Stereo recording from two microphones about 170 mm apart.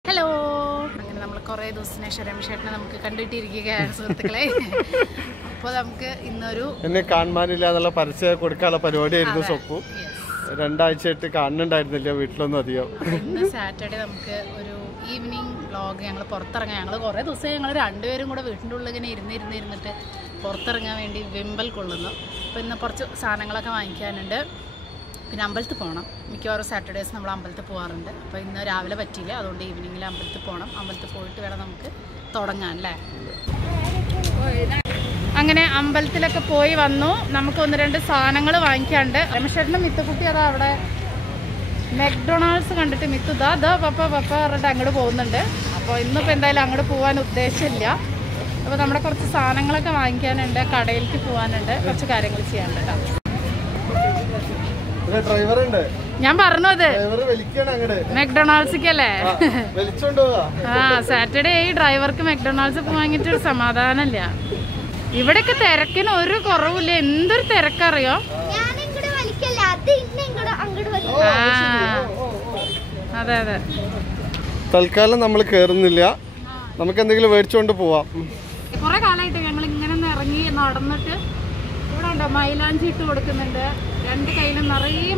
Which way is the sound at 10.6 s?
10° left (ahead or behind).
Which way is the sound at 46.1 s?
Centre (ahead or behind).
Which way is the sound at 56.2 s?
Centre (ahead or behind).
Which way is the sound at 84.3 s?
15° left (ahead or behind).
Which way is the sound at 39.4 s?
10° left (ahead or behind).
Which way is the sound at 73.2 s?
Centre (ahead or behind).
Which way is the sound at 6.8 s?
10° left (ahead or behind).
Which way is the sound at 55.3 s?
20° right (ahead or behind).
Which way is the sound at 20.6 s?
5° right (ahead or behind).